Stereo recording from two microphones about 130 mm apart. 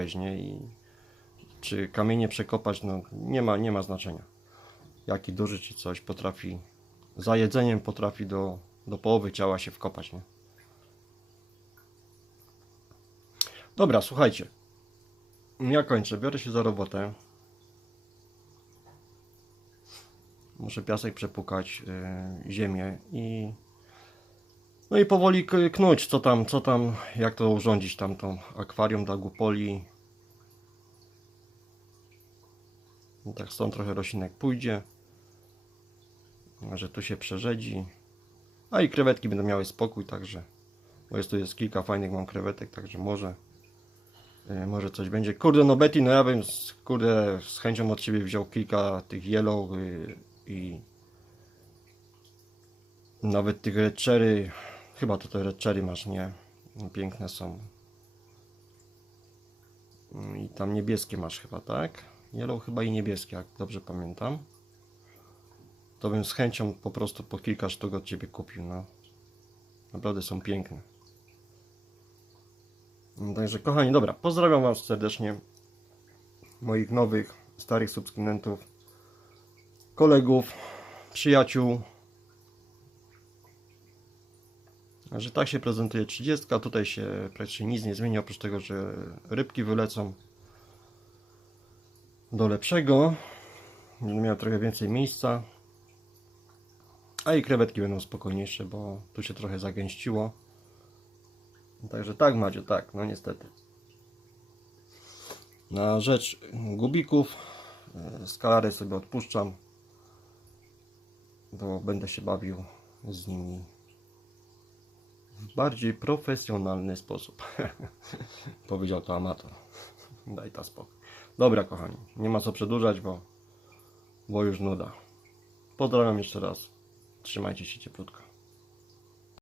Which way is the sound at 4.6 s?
30° left (ahead or behind).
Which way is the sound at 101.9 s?
20° left (ahead or behind).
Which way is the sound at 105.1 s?
35° left (ahead or behind).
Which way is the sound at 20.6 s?
5° left (ahead or behind).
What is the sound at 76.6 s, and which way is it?
Speech, 20° left (ahead or behind).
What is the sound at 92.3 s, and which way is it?
Speech, 10° left (ahead or behind).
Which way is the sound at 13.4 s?
5° left (ahead or behind).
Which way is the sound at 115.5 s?
20° left (ahead or behind).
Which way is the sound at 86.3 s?
5° right (ahead or behind).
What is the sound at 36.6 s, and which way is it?
Speech, 15° left (ahead or behind).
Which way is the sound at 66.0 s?
5° left (ahead or behind).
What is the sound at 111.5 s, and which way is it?
Speech, 25° left (ahead or behind).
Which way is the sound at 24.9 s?
5° left (ahead or behind).